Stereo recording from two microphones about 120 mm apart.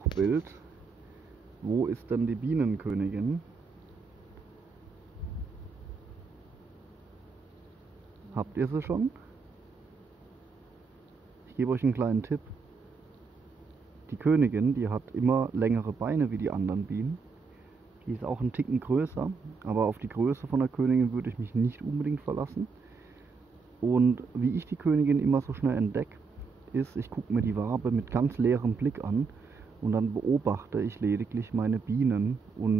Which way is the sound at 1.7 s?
25° right (ahead or behind).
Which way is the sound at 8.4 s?
20° right (ahead or behind).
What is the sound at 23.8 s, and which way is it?
Speech, 20° right (ahead or behind).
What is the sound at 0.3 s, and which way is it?
Speech, 20° right (ahead or behind).